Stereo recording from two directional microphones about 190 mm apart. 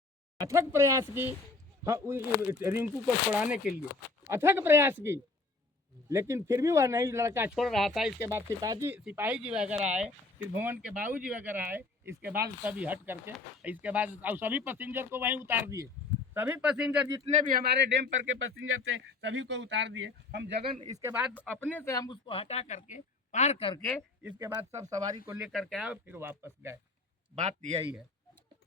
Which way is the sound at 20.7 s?
30° right (ahead or behind).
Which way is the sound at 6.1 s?
15° right (ahead or behind).